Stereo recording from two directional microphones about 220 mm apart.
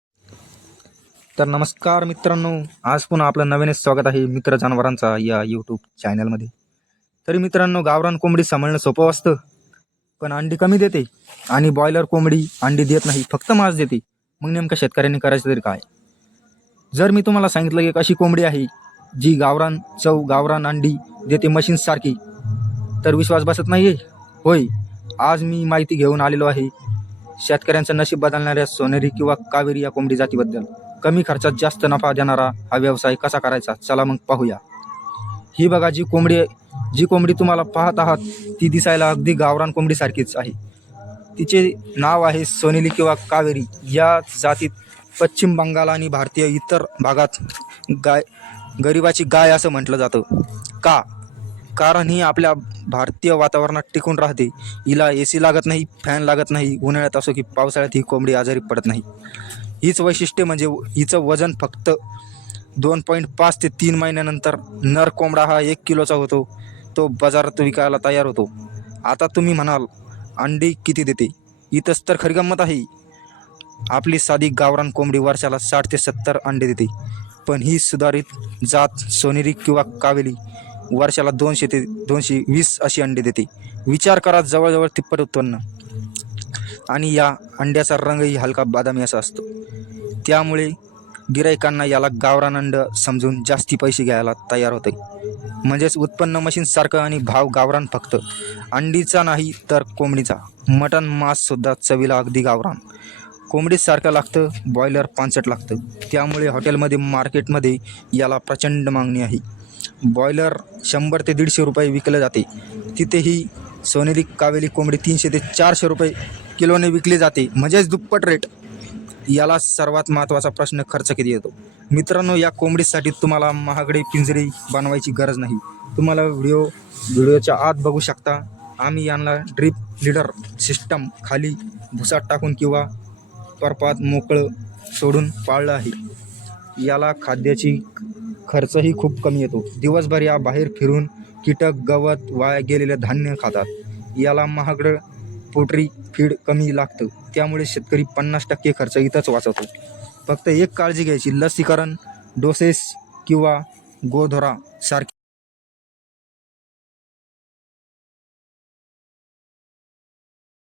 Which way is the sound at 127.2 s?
15° left (ahead or behind).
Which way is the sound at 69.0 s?
55° right (ahead or behind).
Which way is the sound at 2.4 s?
10° right (ahead or behind).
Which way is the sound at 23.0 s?
5° left (ahead or behind).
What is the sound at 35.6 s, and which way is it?
A man's voice, 5° left (ahead or behind).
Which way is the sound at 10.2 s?
10° left (ahead or behind).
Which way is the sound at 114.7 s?
35° right (ahead or behind).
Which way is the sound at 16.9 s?
10° left (ahead or behind).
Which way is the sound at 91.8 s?
55° right (ahead or behind).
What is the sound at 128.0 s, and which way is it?
Speech, 45° right (ahead or behind).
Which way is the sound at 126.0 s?
40° right (ahead or behind).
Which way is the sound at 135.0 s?
50° right (ahead or behind).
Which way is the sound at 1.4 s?
20° right (ahead or behind).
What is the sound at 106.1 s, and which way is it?
Speech, 60° right (ahead or behind).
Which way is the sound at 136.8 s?
55° right (ahead or behind).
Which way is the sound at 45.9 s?
55° right (ahead or behind).